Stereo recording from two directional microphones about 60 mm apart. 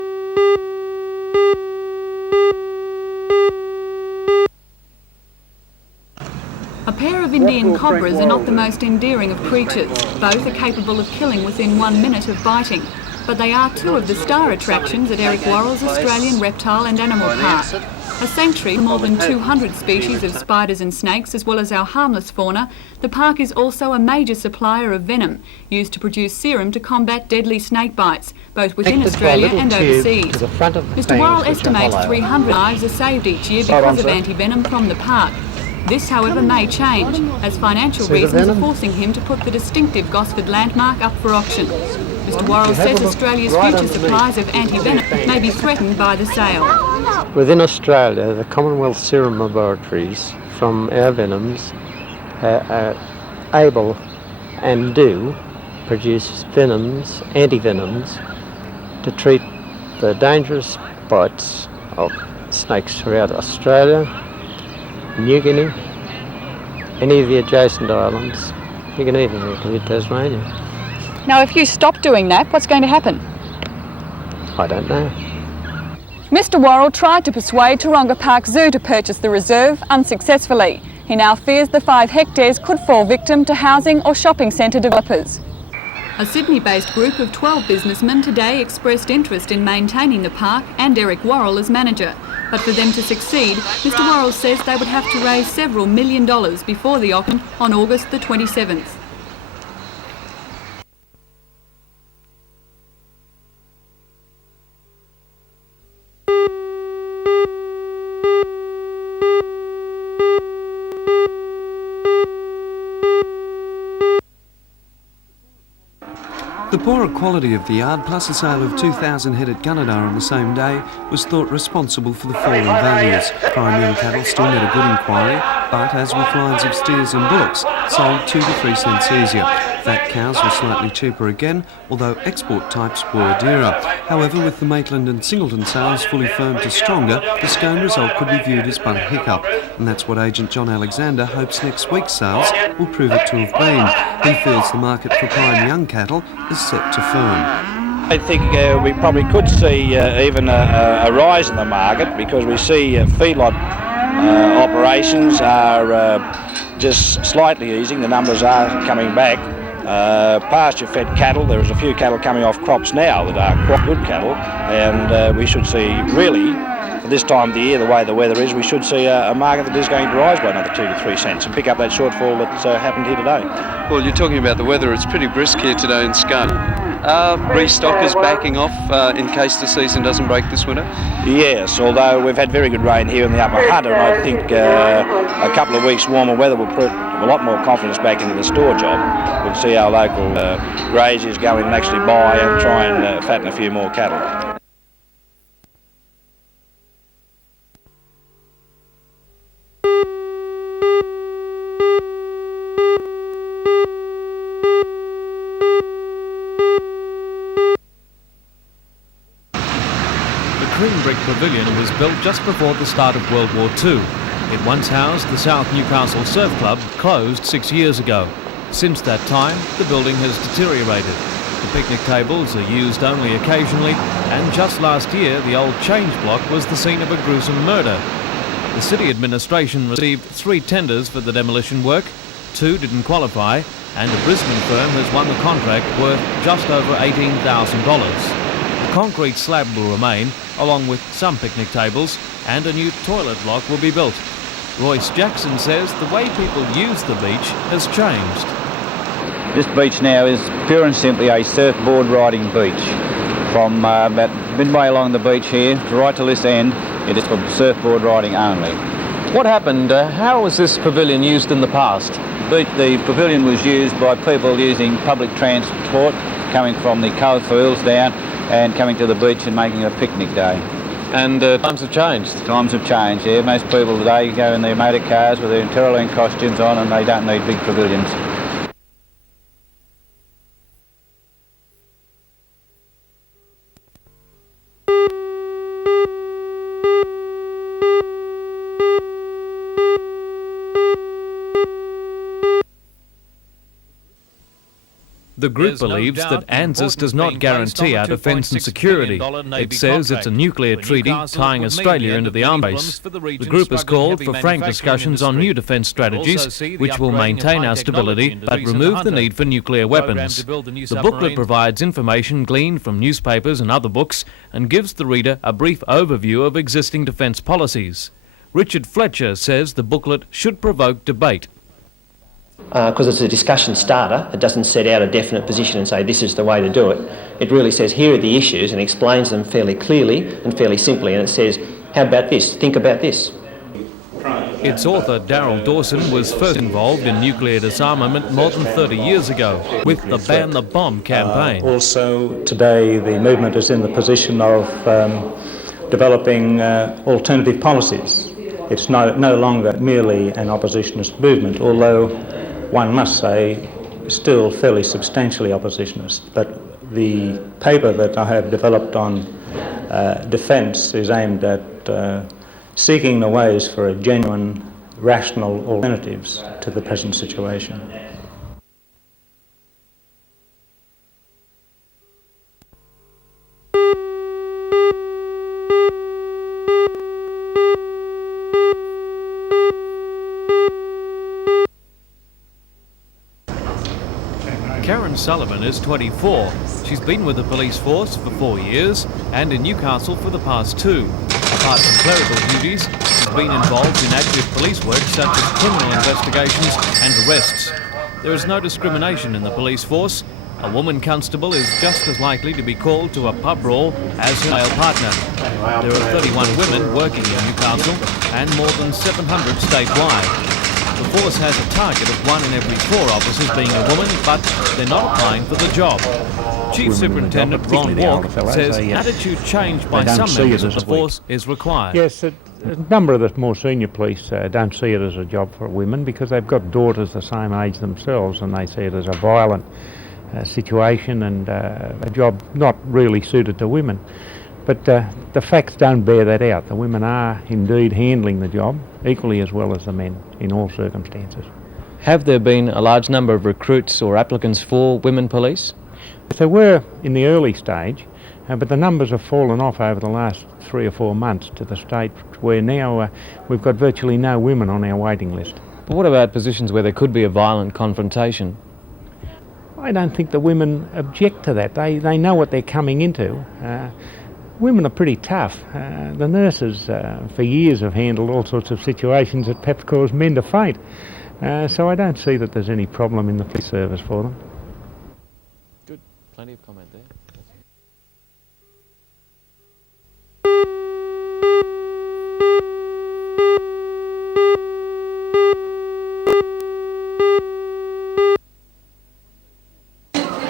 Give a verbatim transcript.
A pair of Indian cobras are not the most endearing of creatures. Both are capable of killing within one minute of biting. But they are two of the star attractions at Eric Worrell's Australian Reptile and Animal Park. A sanctuary for more than two hundred species of spiders and snakes, as well as our harmless fauna, the park is also a major supplier of venom, used to produce serum to combat deadly snake bites, both within Australia and overseas. Mister Worrell estimates three hundred lives are saved each year because of anti-venom from the park. This, however, may change, as financial reasons are forcing him to put the distinctive Gosford landmark up for auction. Mister Worrell says Australia's future supplies of anti-venom may be threatened by the sale. Within Australia, the Commonwealth Serum Laboratories from our venoms uh, are able and do produce venoms, anti-venoms, to treat the dangerous bites of snakes throughout Australia, New Guinea, any of the adjacent islands. You can even include Tasmania. Now, if you stop doing that, what's going to happen? I don't know. Mister Worrell tried to persuade Taronga Park Zoo to purchase the reserve unsuccessfully. He now fears the five hectares could fall victim to housing or shopping centre developers. A Sydney-based group of twelve businessmen today expressed interest in maintaining the park and Eric Worrell as manager. But for them to succeed, Mister Worrell says they would have to raise several million dollars before the auction on August the twenty-seventh. The poorer quality of the yard, plus a sale of two thousand head at Gunnedah on the same day, was thought responsible for the fall in values. Prime young cattle still met a good inquiry, but as with lines of steers and bullocks, sold two to three cents easier. Fat cows were slightly cheaper again, although export types were dearer. However, with the Maitland and Singleton sales fully firmed to stronger, the Scone result could be viewed as but a hiccup. And that's what agent John Alexander hopes next week's sales will prove it to have been. He feels the market for prime young cattle is set to firm. I think uh, we probably could see uh, even a, a rise in the market, because we see uh, feedlot uh, operations are uh, just slightly easing. The numbers are coming back. Uh, pasture-fed cattle, there is a few cattle coming off crops now that are quite good cattle, and uh, we should see, really, for this time of the year, the way the weather is, we should see a, a market that is going to rise by another two to three cents and pick up that shortfall that's uh, happened here today. Well, you're talking about the weather. It's pretty brisk here today in Scone. Are restockers backing off uh, in case the season doesn't break this winter? Yes, although we've had very good rain here in the Upper Hunter, and I think uh, a couple of weeks warmer weather will put a lot more confidence back into the store job. We'll see our local uh, graziers go in and actually buy and try and uh, fatten a few more cattle. The Cream Brick Pavilion was built just before the start of World War Two. It once housed the South Newcastle Surf Club, closed six years ago. Since that time, the building has deteriorated. The picnic tables are used only occasionally, and just last year, the old change block was the scene of a gruesome murder. The city administration received three tenders for the demolition work, two didn't qualify, and a Brisbane firm has won the contract worth just over eighteen thousand dollars. A concrete slab will remain, along with some picnic tables, and a new toilet block will be built. Royce Jackson says the way people use the beach has changed. This beach now is pure and simply a surfboard riding beach. From uh, about midway along the beach here to right to this end, it is for surfboard riding only. What happened? Uh, how was this pavilion used in the past? The, the pavilion was used by people using public transport, coming from the Cove Fields down and coming to the beach and making it a picnic day. And uh, times have changed? Times have changed, yeah. Most people today go in their motor cars with their Tyrolean costumes on, and they don't need big pavilions. The group believes that ANZUS does not guarantee our defence and security. It says it's a nuclear treaty tying Australia into the arms race. The group has called for frank discussions on new defence strategies, which will maintain our stability but remove the need for nuclear weapons. The booklet provides information gleaned from newspapers and other books and gives the reader a brief overview of existing defence policies. Richard Fletcher says the booklet should provoke debate. Because uh, it's a discussion starter, it doesn't set out a definite position and say this is the way to do it. It really says here are the issues and explains them fairly clearly and fairly simply, and it says how about this, think about this. Its author, Darryl Dawson, was first involved in nuclear disarmament more than thirty years ago with the Ban the Bomb campaign. Uh, also today the movement is in the position of um, developing uh, alternative policies. It's no, no longer merely an oppositionist movement, although one must say still fairly substantially oppositionist. But the paper that I have developed on uh, defence is aimed at uh, seeking the ways for a genuine, rational alternatives to the present situation. Karen Sullivan is twenty-four. She's been with the police force for four years and in Newcastle for the past two. Apart from clerical duties, she's been involved in active police work such as criminal investigations and arrests. There is no discrimination in the police force. A woman constable is just as likely to be called to a pub brawl as her male partner. There are thirty-one women working in Newcastle and more than seven hundred statewide. The force has a target of one in every four officers being a woman, but they're not applying for the job. Chief Superintendent Ron Walk says attitude change by some members of the force is required. Yes, a, a number of the more senior police uh, don't see it as a job for women because they've got daughters the same age themselves, and they see it as a violent uh, situation and uh, a job not really suited to women. But uh, the facts don't bear that out. The women are indeed handling the job equally as well as the men in all circumstances. Have there been a large number of recruits or applicants for women police? There were in the early stage, uh, but the numbers have fallen off over the last three or four months to the state where now uh, we've got virtually no women on our waiting list. But what about positions where there could be a violent confrontation? I don't think the women object to that. They, they know what they're coming into. Uh, Women are pretty tough. Uh, the nurses uh, for years have handled all sorts of situations that perhaps cause men to faint. Uh, so I don't see that there's any problem in the police service for them. Good. Plenty of comment there.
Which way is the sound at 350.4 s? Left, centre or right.
Right.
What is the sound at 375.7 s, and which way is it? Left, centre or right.
Busy signal, right.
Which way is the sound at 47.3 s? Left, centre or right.
Right.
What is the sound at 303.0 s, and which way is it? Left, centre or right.
Speech, right.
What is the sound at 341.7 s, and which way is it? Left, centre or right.
Speech, right.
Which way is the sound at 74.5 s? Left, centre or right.
Right.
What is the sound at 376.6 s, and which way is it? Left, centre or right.
Synthesizer, right.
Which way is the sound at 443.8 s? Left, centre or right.
Right.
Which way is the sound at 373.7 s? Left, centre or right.
Right.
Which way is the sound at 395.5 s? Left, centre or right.
Right.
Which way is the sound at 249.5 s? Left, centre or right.
Right.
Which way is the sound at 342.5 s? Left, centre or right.
Right.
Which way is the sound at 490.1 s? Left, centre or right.
Right.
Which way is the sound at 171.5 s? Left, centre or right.
Right.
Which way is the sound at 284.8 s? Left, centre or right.
Right.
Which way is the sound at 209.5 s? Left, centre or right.
Right.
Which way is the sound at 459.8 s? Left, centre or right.
Right.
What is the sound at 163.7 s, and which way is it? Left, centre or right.
Speech, right.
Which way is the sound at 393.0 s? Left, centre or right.
Right.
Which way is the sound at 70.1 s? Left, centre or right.
Right.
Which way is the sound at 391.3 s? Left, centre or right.
Right.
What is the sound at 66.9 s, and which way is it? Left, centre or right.
Speech, right.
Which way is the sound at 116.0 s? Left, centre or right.
Right.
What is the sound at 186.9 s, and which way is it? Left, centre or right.
Cattle, right.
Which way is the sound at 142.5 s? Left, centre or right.
Right.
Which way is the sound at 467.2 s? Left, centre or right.
Right.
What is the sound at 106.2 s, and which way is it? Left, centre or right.
Busy signal, right.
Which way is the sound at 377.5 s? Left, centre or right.
Right.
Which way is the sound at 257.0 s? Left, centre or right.
Right.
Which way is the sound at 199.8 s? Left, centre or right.
Right.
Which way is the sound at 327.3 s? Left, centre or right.
Right.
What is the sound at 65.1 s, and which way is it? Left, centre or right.
Speech, right.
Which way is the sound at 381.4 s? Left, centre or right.
Right.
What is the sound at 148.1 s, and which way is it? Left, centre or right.
Speech, right.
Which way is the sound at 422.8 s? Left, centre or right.
Right.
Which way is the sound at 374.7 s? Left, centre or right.
Right.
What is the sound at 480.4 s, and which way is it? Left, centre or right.
Busy signal, right.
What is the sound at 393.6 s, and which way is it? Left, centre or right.
Speech, right.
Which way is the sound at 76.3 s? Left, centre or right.
Right.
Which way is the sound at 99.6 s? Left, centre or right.
Right.